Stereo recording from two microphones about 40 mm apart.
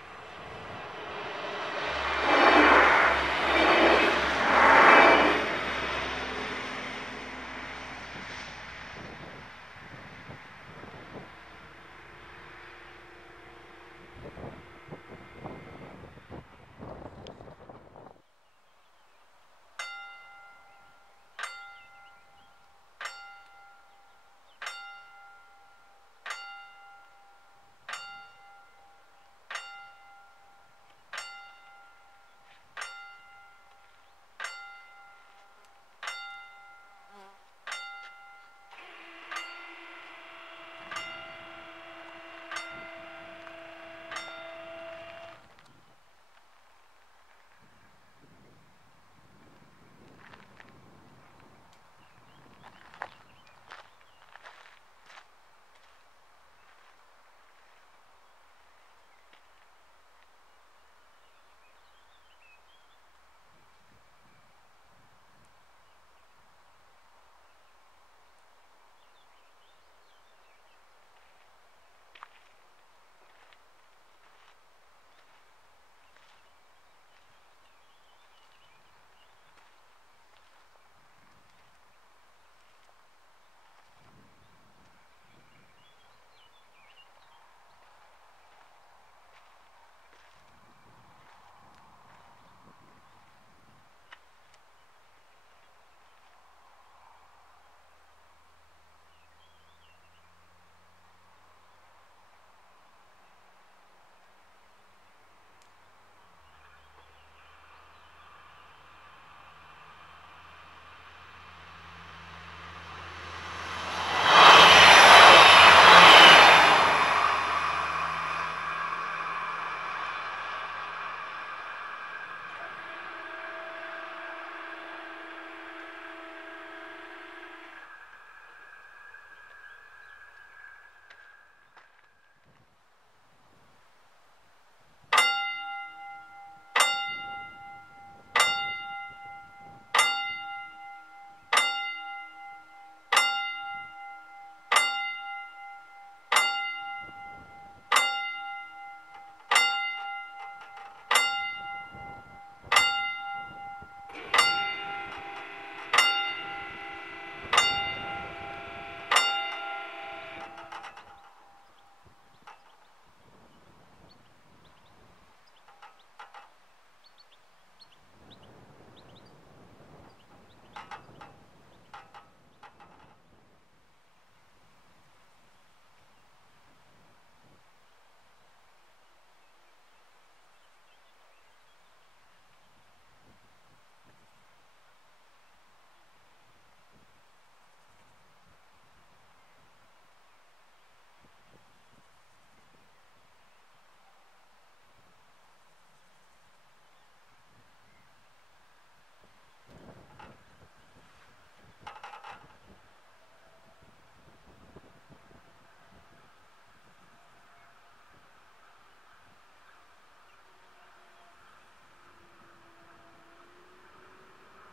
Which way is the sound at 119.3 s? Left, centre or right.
Centre.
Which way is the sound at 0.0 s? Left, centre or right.
Centre.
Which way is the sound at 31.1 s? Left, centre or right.
Centre.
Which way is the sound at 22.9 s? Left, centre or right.
Centre.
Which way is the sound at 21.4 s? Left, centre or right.
Centre.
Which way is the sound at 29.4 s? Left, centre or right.
Centre.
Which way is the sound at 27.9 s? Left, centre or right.
Centre.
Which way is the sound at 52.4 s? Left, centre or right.
Centre.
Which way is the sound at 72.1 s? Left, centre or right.
Centre.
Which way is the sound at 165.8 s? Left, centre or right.
Centre.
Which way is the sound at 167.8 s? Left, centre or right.
Centre.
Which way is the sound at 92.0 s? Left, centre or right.
Centre.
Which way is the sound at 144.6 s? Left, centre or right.
Centre.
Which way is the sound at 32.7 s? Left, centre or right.
Centre.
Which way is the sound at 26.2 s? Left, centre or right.
Centre.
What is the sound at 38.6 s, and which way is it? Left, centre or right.
Vehicle, centre.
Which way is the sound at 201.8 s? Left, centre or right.
Centre.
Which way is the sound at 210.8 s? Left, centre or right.
Centre.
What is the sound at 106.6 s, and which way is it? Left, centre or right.
Fowl, centre.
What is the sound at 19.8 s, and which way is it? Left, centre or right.
Music, centre.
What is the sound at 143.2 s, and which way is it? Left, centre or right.
Music, centre.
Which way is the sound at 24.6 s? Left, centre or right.
Centre.